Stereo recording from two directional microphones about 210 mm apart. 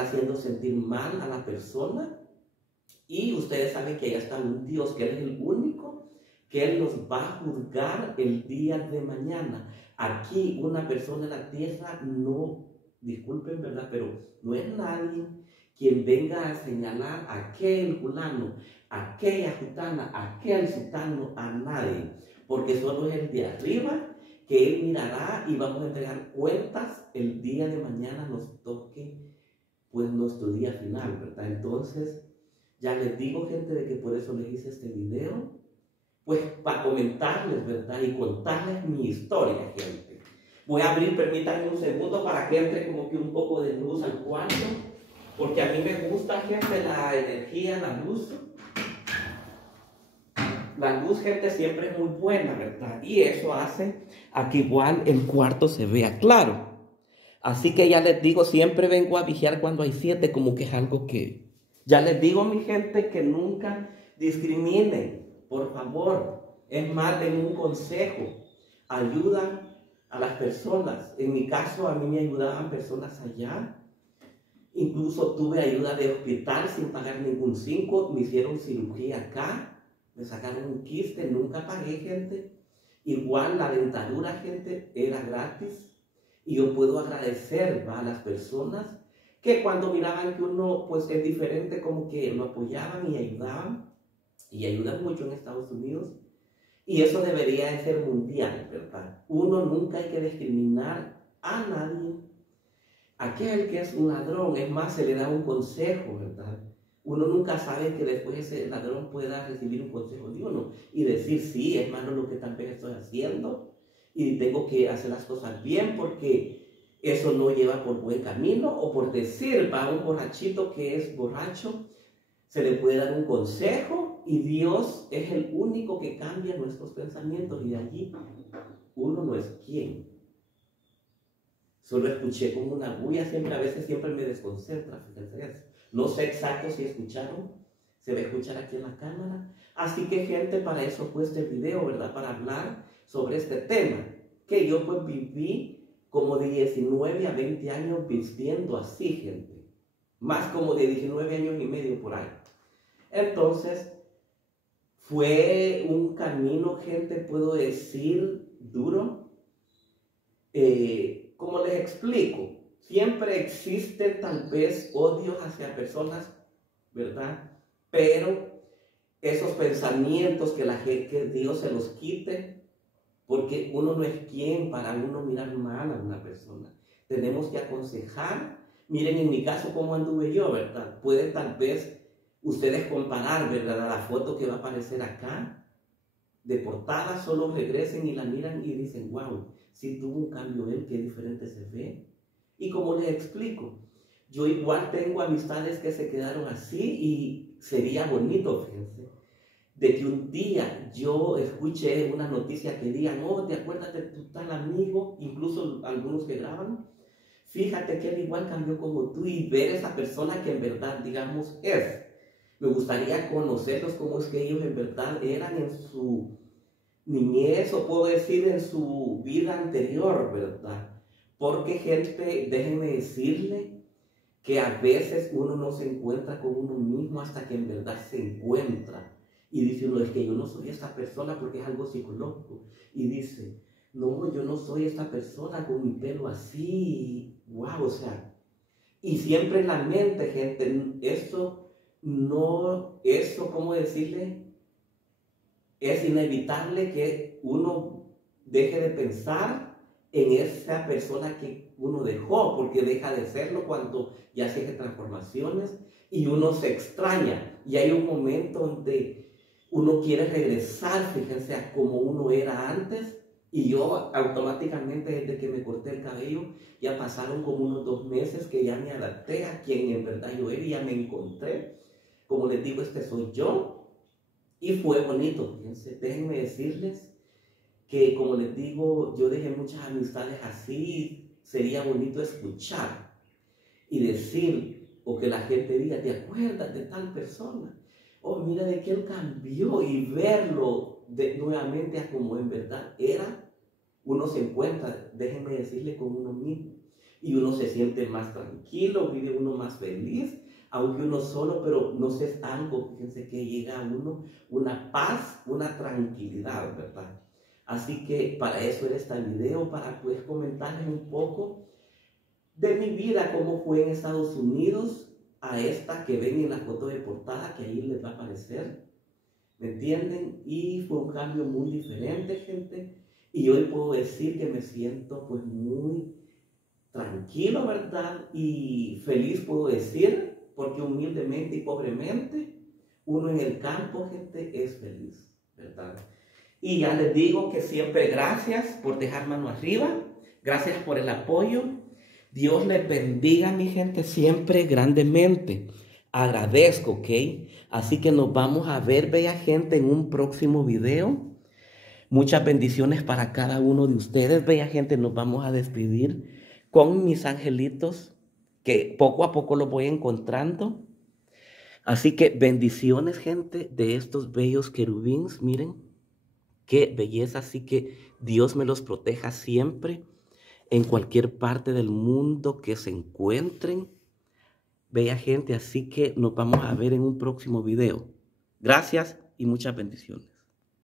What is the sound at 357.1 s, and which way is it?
Speech, centre (ahead or behind).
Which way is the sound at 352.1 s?
5° left (ahead or behind).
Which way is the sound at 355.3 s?
20° left (ahead or behind).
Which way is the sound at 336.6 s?
15° right (ahead or behind).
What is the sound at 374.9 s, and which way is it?
Speech, 5° left (ahead or behind).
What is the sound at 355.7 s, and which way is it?
Speech, 5° left (ahead or behind).